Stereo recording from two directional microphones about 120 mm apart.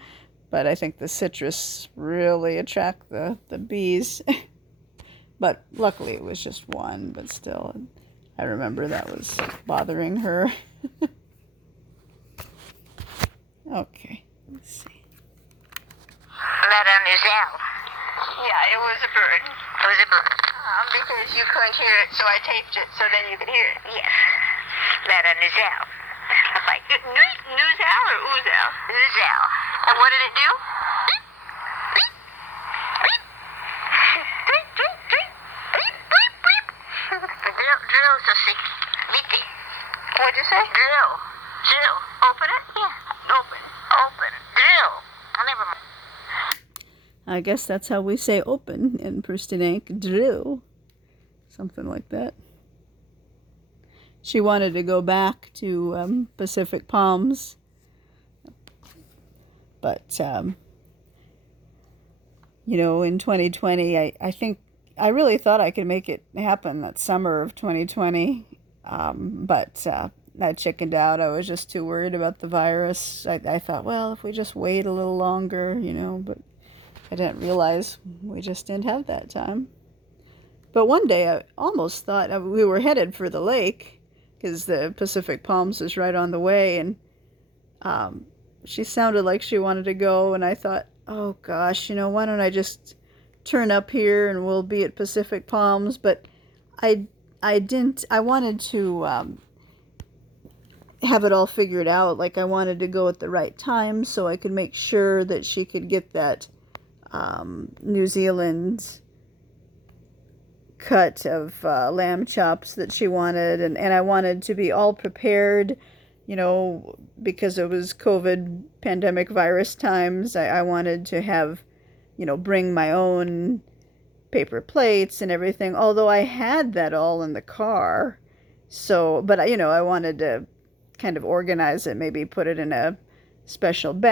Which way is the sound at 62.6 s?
75° right (ahead or behind).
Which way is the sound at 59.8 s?
55° right (ahead or behind).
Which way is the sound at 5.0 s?
50° right (ahead or behind).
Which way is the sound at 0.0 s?
50° right (ahead or behind).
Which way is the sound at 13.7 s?
75° right (ahead or behind).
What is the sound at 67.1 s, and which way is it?
Speech, 60° right (ahead or behind).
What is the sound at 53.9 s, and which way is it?
Speech, 50° right (ahead or behind).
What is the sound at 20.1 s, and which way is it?
Speech, 35° right (ahead or behind).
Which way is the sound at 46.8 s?
45° right (ahead or behind).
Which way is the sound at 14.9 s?
35° right (ahead or behind).